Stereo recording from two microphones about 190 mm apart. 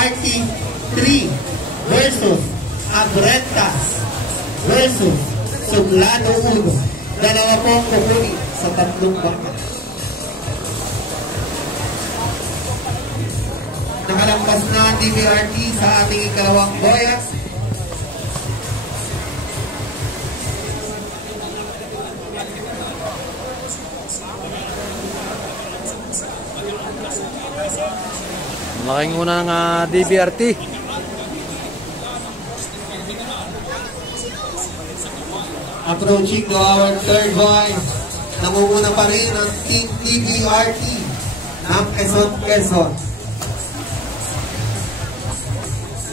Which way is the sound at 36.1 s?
30° left (ahead or behind).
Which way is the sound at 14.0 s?
55° left (ahead or behind).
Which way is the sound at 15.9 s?
55° left (ahead or behind).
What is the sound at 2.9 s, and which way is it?
Music, 45° left (ahead or behind).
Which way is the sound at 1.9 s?
45° left (ahead or behind).